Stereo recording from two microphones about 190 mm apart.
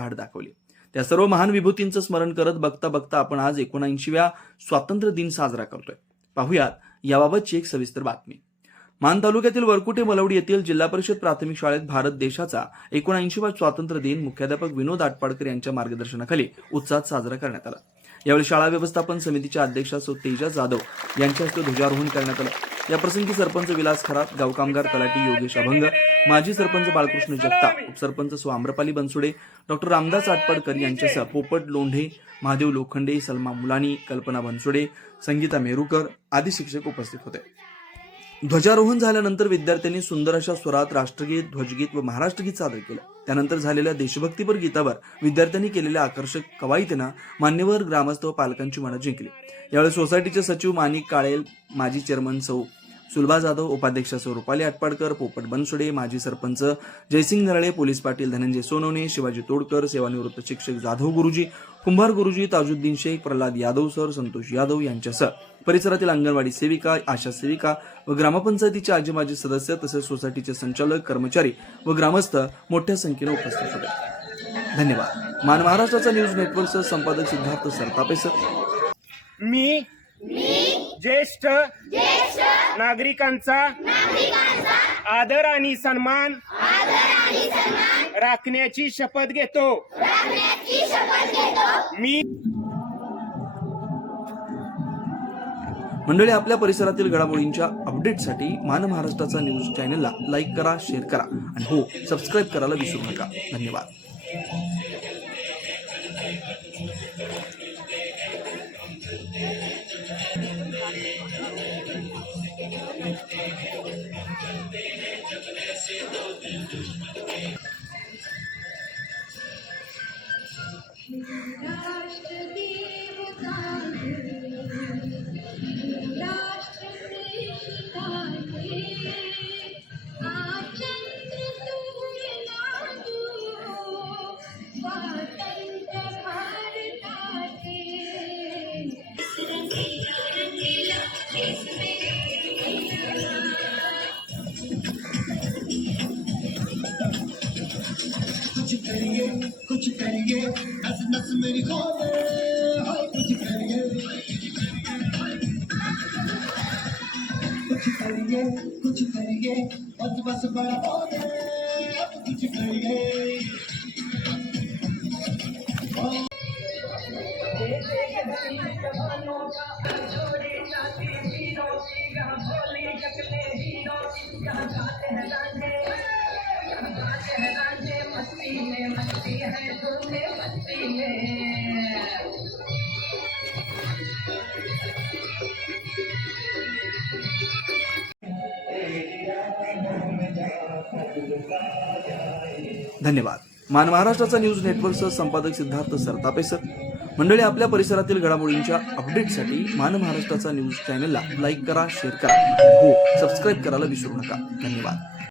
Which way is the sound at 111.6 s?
20° right (ahead or behind).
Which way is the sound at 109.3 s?
20° right (ahead or behind).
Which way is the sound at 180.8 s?
60° right (ahead or behind).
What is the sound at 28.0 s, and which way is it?
A man's voice, 10° left (ahead or behind).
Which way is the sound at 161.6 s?
25° left (ahead or behind).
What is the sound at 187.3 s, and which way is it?
Music, 65° right (ahead or behind).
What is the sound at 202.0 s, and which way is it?
Speech, centre (ahead or behind).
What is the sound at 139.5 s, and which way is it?
Music, 35° right (ahead or behind).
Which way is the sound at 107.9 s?
10° right (ahead or behind).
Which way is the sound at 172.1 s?
60° right (ahead or behind).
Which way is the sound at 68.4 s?
15° left (ahead or behind).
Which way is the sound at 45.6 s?
15° left (ahead or behind).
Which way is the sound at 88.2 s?
25° left (ahead or behind).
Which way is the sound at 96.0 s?
15° left (ahead or behind).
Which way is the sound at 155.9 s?
15° left (ahead or behind).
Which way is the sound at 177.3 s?
55° right (ahead or behind).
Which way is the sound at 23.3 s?
10° left (ahead or behind).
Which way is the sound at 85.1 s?
10° left (ahead or behind).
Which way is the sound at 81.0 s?
10° right (ahead or behind).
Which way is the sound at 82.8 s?
10° right (ahead or behind).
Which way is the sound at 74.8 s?
15° left (ahead or behind).